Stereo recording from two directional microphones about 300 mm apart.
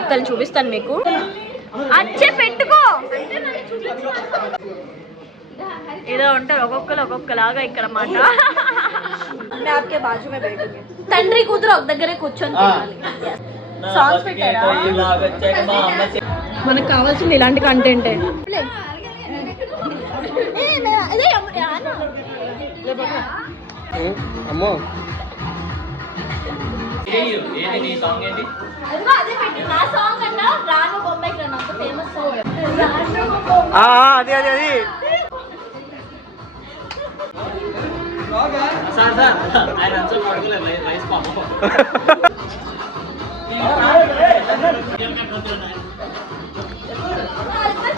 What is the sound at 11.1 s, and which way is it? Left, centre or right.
A woman's voice, centre.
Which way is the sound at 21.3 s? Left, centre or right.
Centre.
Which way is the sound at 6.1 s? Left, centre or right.
Centre.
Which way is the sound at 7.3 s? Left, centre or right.
Centre.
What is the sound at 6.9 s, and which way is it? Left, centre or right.
Speech, left.